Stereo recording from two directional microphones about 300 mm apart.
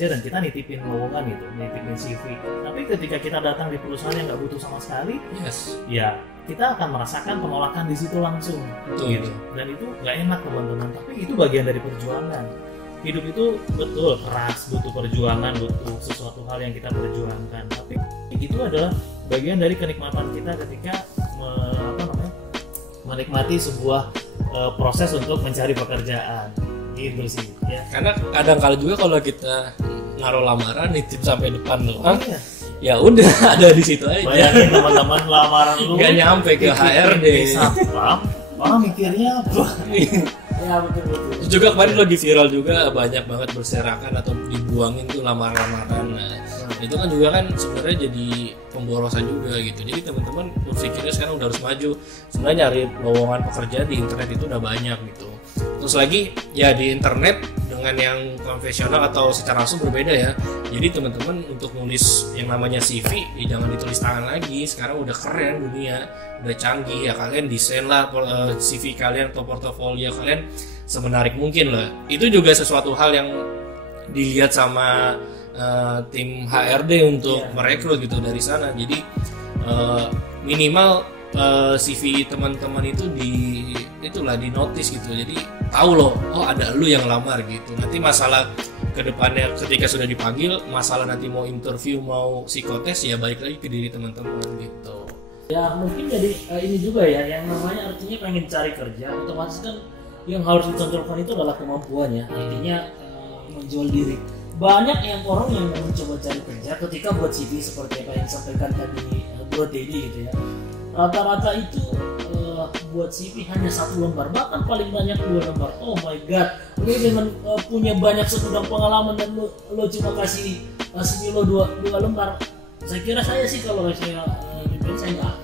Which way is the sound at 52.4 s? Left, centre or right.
Centre.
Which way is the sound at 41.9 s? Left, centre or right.
Centre.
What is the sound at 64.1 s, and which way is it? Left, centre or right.
Speech, right.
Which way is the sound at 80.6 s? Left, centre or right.
Right.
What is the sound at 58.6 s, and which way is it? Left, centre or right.
Speech, centre.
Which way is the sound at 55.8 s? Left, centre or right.
Centre.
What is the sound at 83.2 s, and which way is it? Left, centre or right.
Music, centre.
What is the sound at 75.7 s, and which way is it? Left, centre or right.
Mantra, right.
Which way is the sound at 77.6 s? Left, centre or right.
Right.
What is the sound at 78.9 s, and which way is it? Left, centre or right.
Music, centre.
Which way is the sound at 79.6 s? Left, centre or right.
Right.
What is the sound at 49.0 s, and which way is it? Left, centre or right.
Speech, centre.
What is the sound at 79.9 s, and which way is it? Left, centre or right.
Music, centre.